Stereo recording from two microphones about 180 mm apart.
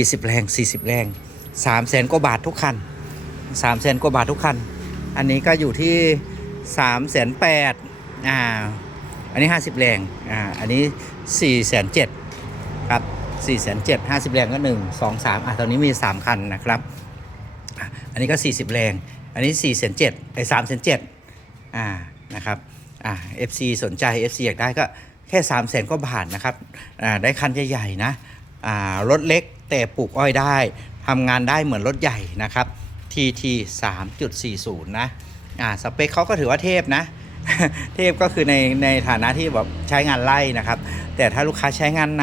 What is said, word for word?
สี่สิบแรงสี่สิบแรงสามแสนกว่าบาททุกคันสามแสนกว่าบาททุกคันอันนี้ก็อยู่ที่สามแสนแปดอ่าอันนี้ห้าสิบแรงอ่าอันนี้สี่แสนเจ็ดครับสี่แสนเจ็ดห้าสิบแรงก็หนึ่งสองสามอ่ะตอนนี้มีสามคันนะครับอันนี้ก็สี่สิบแรงอันนี้สี่แสนเจ็ดไอ้สามแสนเจ็ดอ่านะครับอ่า เอฟ ซี สนใจ เอฟ ซี อยากได้ก็แค่สามแสนกว่าบาทนะครับอ่าได้คันใหญ่ๆนะอ่ารถเล็กแต่ปลูกอ้อยได้ทำงานได้เหมือนรถใหญ่นะครับ ที ที สามจุดสี่ศูนย์ นะอ่าสเปคเขาก็ถือว่าเทพนะ เทพก็คือในในฐานะที่แบบใช้งานไล่นะครับแต่ถ้าลูกค้าใช้งาน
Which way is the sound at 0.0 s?
15° left (ahead or behind).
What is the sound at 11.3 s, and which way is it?
Speech, centre (ahead or behind).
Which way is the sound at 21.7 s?
10° left (ahead or behind).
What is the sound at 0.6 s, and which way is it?
Speech, 5° right (ahead or behind).